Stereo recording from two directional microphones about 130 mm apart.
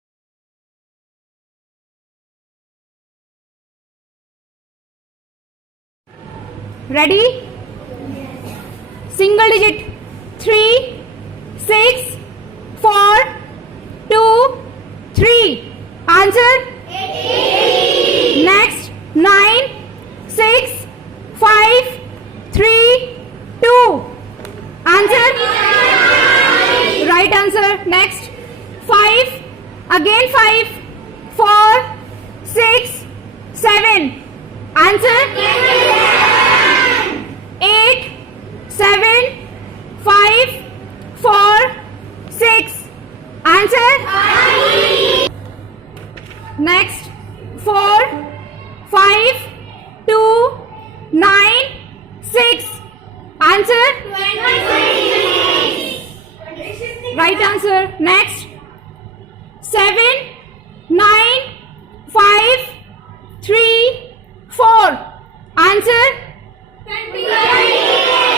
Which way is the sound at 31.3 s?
25° left (ahead or behind).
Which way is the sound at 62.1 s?
25° left (ahead or behind).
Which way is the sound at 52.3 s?
25° left (ahead or behind).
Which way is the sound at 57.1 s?
20° left (ahead or behind).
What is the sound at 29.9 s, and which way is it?
A woman's voice, 20° left (ahead or behind).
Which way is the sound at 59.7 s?
35° left (ahead or behind).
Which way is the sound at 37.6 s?
30° left (ahead or behind).